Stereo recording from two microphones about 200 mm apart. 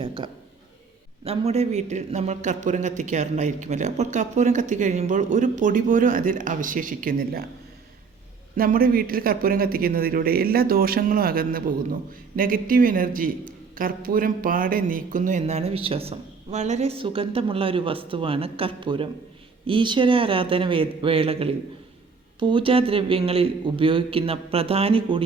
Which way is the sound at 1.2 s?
30° right (ahead or behind).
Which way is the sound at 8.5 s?
45° right (ahead or behind).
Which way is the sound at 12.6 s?
45° right (ahead or behind).